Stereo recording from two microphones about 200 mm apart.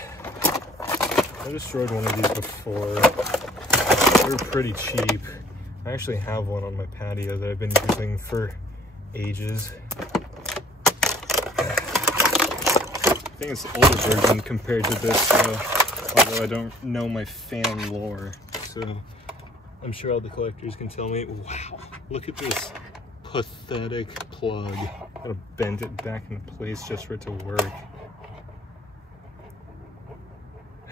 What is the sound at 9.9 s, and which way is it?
Keys jangling, centre (ahead or behind).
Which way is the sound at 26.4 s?
15° right (ahead or behind).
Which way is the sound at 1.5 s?
15° left (ahead or behind).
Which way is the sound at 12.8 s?
15° right (ahead or behind).